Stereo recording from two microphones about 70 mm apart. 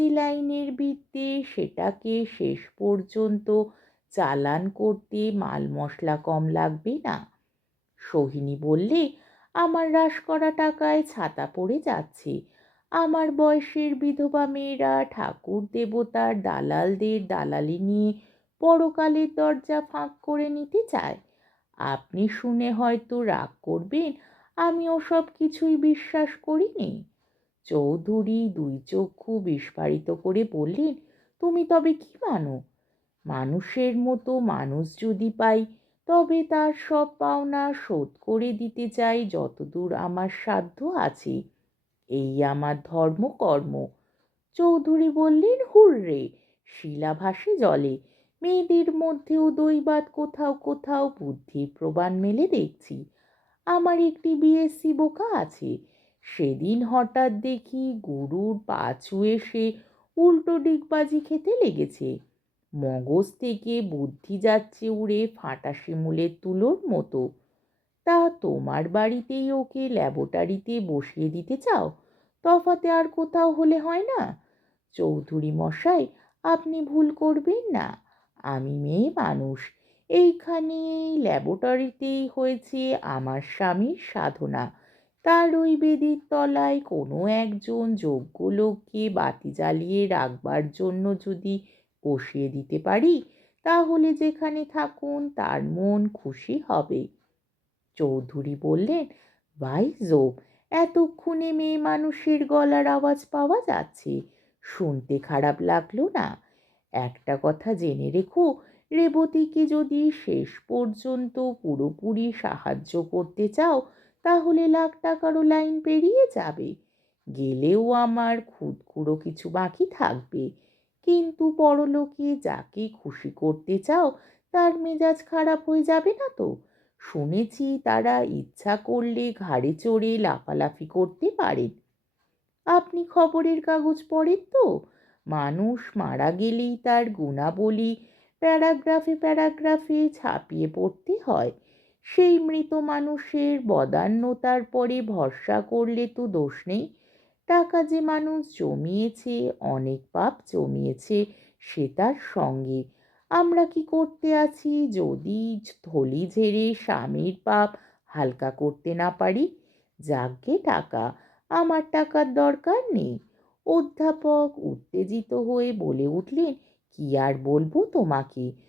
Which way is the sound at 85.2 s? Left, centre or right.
Left.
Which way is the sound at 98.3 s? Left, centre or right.
Left.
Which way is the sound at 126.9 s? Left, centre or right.
Left.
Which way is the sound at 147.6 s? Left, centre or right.
Left.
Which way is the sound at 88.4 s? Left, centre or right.
Left.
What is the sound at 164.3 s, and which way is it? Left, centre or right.
Speech, left.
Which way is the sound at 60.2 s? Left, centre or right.
Left.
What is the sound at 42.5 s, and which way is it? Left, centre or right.
A woman's voice, left.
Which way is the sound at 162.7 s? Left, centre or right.
Left.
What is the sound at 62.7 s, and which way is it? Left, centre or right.
Speech, left.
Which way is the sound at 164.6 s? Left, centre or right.
Left.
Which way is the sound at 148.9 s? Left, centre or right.
Left.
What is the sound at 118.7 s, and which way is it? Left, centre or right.
A woman's voice, left.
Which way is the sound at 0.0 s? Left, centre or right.
Left.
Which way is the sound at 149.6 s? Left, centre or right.
Left.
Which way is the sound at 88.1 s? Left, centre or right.
Left.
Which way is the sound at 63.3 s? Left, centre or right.
Left.